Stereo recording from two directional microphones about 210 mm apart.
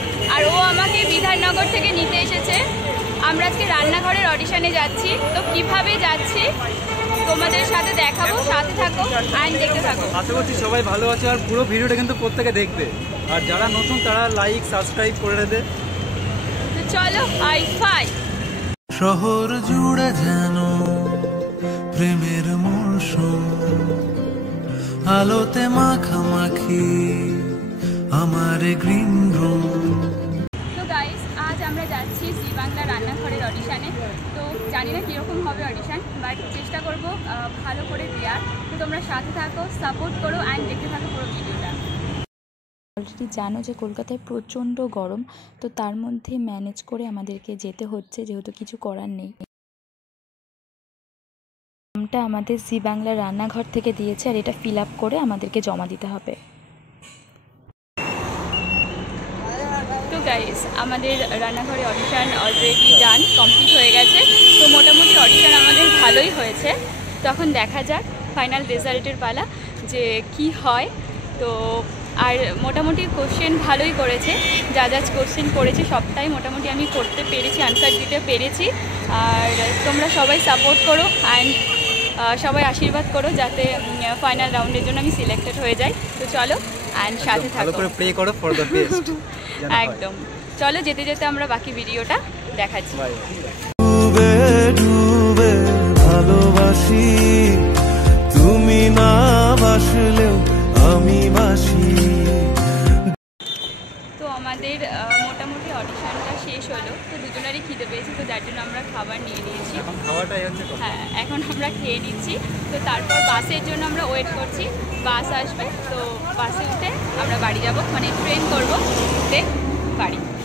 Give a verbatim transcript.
আর ও আমাকে বিধাননগর থেকে নিতে এসেছে। আমরা আজকে রান্নাঘরের অডিশনে যাচ্ছি, তো কিভাবে যাচ্ছি তোমাদের সাথে দেখাবো, সাথে থাকো আর দেখতে থাকো। আশা করছি সবাই ভালো আছে আর পুরো ভিডিওটা কিন্তু প্রত্যেকে দেখবে, আর যারা নতুন তারা লাইক সাবস্ক্রাইব করে দেবে। তো চলো হাই ফাই। শহর জুড়ে যেন প্রেমের মৌসুম, আলোতে মাখামাখি আমার গ্রিন রুম। তো গাইস, আজ আমরা যাচ্ছি জি বাংলা রান্নাঘরের অডিশনে। তো জানি না কীরকম হবে অডিশন, বাট চেষ্টা করব ভালো করে দেওয়ার। তো তোমরা সাথে থাকো, সাপোর্ট করো অ্যান্ড দেখতে থাকো পুরো ভিডিওটা। অলরেডি জানো যে কলকাতায় প্রচণ্ড গরম, তো তার মধ্যে ম্যানেজ করে আমাদেরকে যেতে হচ্ছে, যেহেতু কিছু করার নেই। নামটা আমাদের জি বাংলা রান্নাঘর থেকে দিয়েছে, আর এটা ফিল আপ করে আমাদেরকে জমা দিতে হবে। তো গাইস, আমাদের রান্নাঘরে অডিশন অলরেডি ডান, কমপ্লিট হয়ে গেছে। তো মোটামুটি অডিশন আমাদের ভালোই হয়েছে। তখন দেখা যাক ফাইনাল রেজাল্টের পালা যে কি হয়। তো আর মোটামুটি কোশ্চেন ভালোই করেছে, যা যা কোশ্চেন করেছে সবটাই মোটামুটি আমি করতে পেরেছি, আনসার দিতে পেরেছি। আর তোমরা সবাই সাপোর্ট করো অ্যান্ড সবাই আশীর্বাদ করো যাতে ফাইনাল রাউন্ডের জন্য আমি সিলেক্টেড হয়ে যাই। তো চলো অ্যান্ড সাথে থাকো, প্রে করো ফর দ্য বেস্ট। একদম, চলো যেতে যেতে আমরা বাকি ভিডিওটা দেখাচ্ছি। ডুবে ডুবে ভালোবাসি, তুমি না বাসলেও আমি বাসি। তো আমাদের মোটামুটি অডিশনটা শেষ হলো, তো দুজনেরই খিদে পেয়েছি, তো যার জন্য আমরা খাবার নিয়ে নিয়েছি। হ্যাঁ, এখন আমরা খেয়ে নিচ্ছি। তো তারপর বাসের জন্য আমরা ওয়েট করছি, বাস আসবে। তো বাসে উঠে আমরা বাড়ি যাব, মানে ট্রেন করবো, উঠে বাড়ি।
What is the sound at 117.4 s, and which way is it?
Speech, centre (ahead or behind).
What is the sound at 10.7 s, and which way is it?
Speech, 15° right (ahead or behind).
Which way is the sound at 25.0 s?
Centre (ahead or behind).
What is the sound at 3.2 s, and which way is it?
A woman's voice, centre (ahead or behind).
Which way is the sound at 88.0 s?
20° right (ahead or behind).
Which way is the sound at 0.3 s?
Centre (ahead or behind).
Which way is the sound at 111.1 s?
Centre (ahead or behind).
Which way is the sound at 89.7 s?
Centre (ahead or behind).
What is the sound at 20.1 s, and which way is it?
Music, centre (ahead or behind).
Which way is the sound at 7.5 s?
Centre (ahead or behind).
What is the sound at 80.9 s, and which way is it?
Speech, centre (ahead or behind).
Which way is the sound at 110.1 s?
10° right (ahead or behind).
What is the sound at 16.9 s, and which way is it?
A woman's voice, 5° left (ahead or behind).